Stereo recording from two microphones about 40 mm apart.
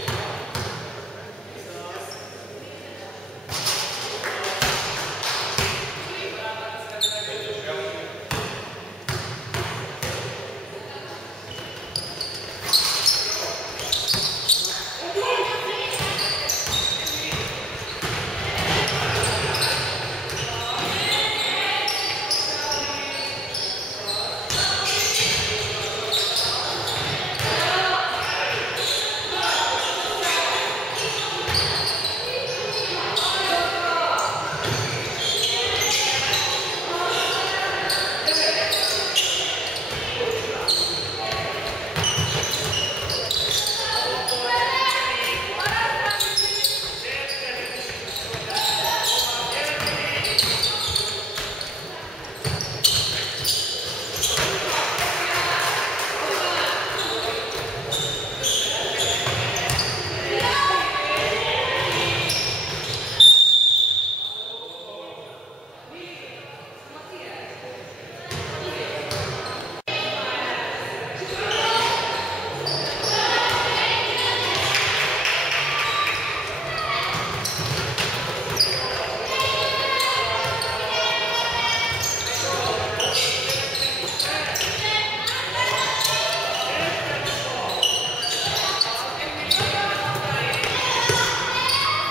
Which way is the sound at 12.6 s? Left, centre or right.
Centre.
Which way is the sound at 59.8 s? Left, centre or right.
Centre.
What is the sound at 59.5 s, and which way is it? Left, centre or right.
Basketball bounce, centre.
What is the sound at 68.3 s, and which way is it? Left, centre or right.
Slam, centre.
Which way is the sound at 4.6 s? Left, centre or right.
Centre.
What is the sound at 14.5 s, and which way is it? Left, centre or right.
Basketball bounce, left.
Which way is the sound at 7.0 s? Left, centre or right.
Centre.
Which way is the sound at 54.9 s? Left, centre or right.
Centre.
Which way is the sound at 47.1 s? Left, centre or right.
Centre.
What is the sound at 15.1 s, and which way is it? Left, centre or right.
Basketball bounce, centre.